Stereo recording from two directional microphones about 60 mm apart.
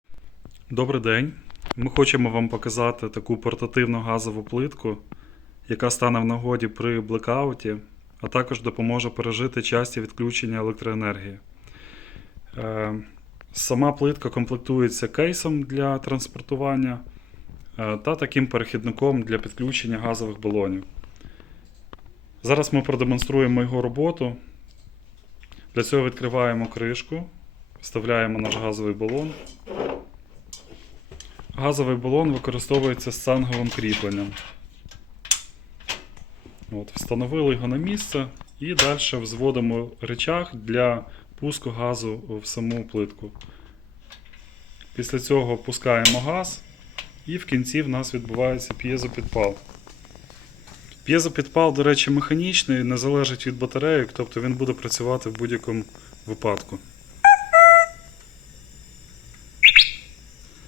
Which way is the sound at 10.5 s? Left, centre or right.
Right.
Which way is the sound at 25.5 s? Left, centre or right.
Right.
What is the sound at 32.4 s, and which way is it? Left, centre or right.
Speech, right.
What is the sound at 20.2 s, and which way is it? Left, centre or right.
Speech, right.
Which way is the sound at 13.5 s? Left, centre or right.
Right.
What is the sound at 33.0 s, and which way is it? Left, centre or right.
Speech, right.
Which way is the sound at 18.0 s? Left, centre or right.
Right.